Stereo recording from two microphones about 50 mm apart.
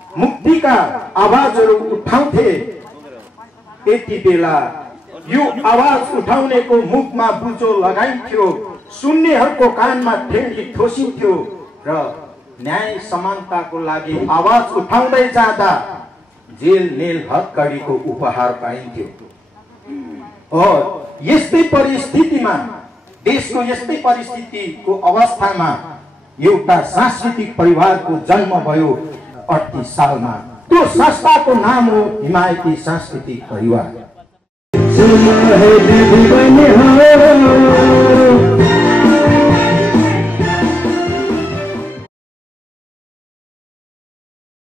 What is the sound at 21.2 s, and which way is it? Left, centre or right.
A man's voice, left.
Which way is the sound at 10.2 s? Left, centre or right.
Centre.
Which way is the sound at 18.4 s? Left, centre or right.
Centre.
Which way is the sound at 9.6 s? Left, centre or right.
Left.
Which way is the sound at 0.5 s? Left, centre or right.
Centre.